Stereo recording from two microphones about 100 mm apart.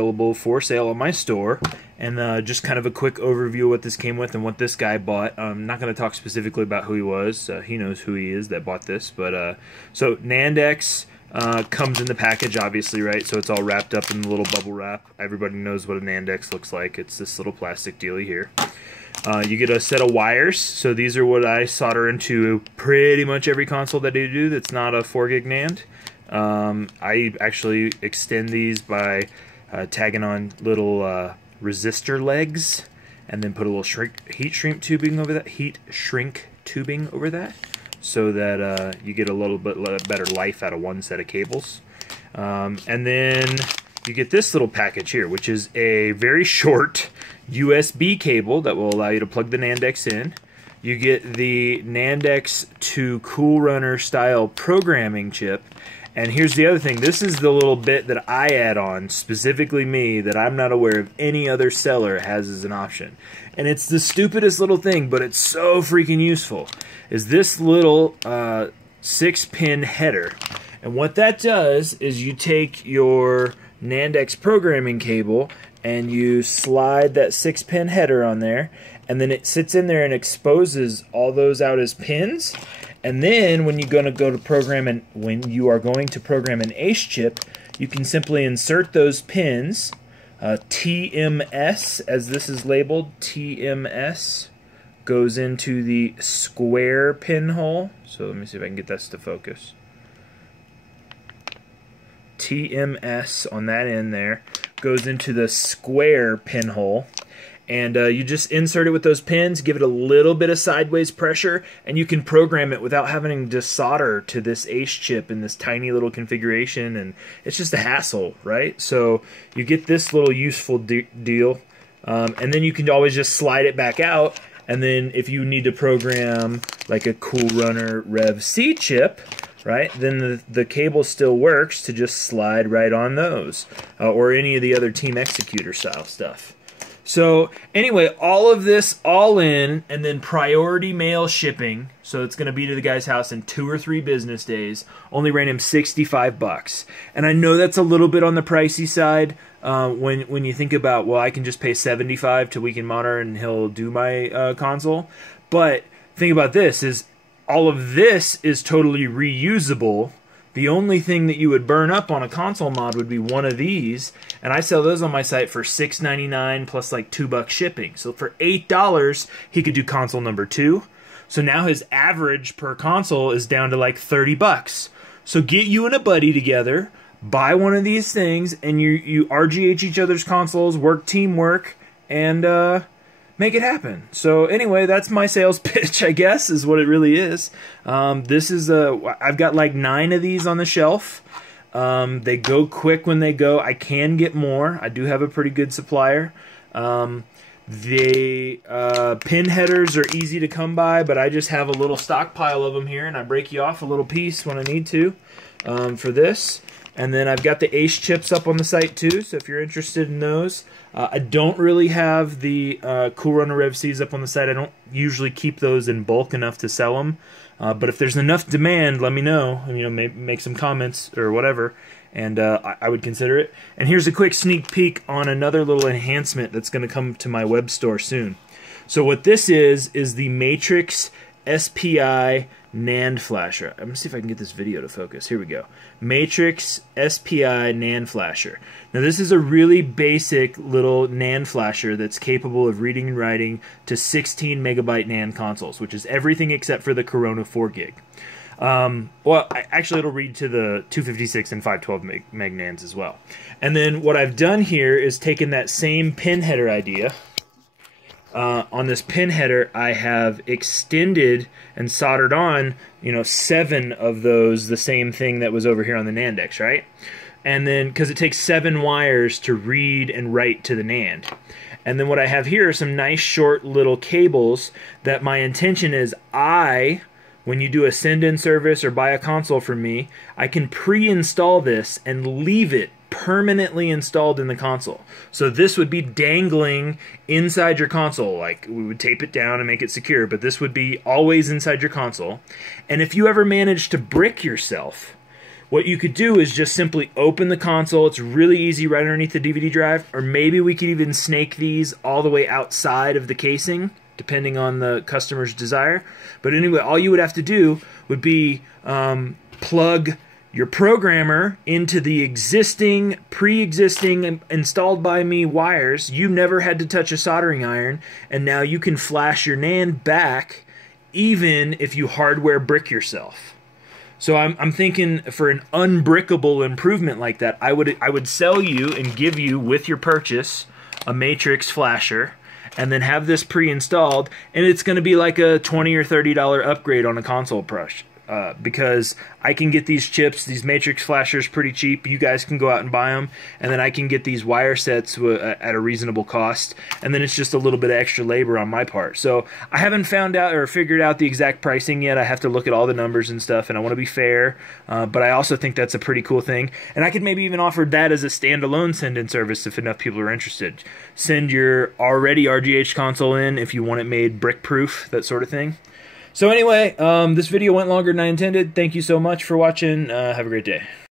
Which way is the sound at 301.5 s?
40° right (ahead or behind).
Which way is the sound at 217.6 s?
50° right (ahead or behind).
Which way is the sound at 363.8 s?
5° right (ahead or behind).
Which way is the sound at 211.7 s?
25° right (ahead or behind).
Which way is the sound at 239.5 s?
15° right (ahead or behind).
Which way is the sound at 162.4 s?
5° right (ahead or behind).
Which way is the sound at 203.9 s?
30° right (ahead or behind).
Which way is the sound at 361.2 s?
20° right (ahead or behind).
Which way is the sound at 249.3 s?
10° right (ahead or behind).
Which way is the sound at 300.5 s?
40° right (ahead or behind).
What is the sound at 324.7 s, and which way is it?
Speech, 60° right (ahead or behind).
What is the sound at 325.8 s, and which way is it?
Speech, 20° right (ahead or behind).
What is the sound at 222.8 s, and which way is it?
Speech, 45° right (ahead or behind).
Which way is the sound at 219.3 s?
60° right (ahead or behind).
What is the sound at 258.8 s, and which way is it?
Speech, 30° right (ahead or behind).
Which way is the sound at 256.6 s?
30° right (ahead or behind).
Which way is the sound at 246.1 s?
15° right (ahead or behind).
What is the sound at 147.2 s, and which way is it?
Speech, 25° right (ahead or behind).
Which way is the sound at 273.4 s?
5° right (ahead or behind).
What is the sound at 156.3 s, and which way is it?
Speech, 15° right (ahead or behind).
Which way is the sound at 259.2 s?
10° right (ahead or behind).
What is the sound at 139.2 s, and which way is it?
Speech, 10° right (ahead or behind).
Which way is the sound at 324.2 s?
55° right (ahead or behind).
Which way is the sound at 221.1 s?
30° right (ahead or behind).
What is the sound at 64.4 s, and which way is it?
Speech, 25° right (ahead or behind).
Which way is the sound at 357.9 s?
10° right (ahead or behind).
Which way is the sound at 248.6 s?
25° right (ahead or behind).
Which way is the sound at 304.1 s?
50° right (ahead or behind).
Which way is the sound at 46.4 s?
15° right (ahead or behind).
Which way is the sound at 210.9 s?
65° right (ahead or behind).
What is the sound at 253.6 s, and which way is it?
Speech, 10° right (ahead or behind).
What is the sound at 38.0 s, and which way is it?
Speech, 15° right (ahead or behind).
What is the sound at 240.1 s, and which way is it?
Speech, 40° right (ahead or behind).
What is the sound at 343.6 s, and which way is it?
Speech, 10° right (ahead or behind).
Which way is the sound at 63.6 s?
45° right (ahead or behind).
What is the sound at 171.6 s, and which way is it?
Speech, 65° right (ahead or behind).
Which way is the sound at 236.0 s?
15° right (ahead or behind).